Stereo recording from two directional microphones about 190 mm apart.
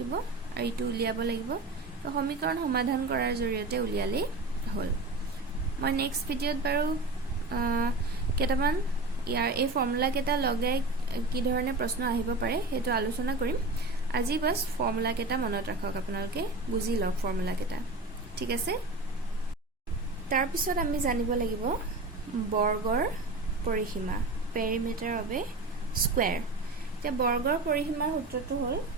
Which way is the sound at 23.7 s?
45° right (ahead or behind).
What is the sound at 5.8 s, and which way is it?
A woman's voice, 55° right (ahead or behind).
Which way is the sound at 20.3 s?
45° right (ahead or behind).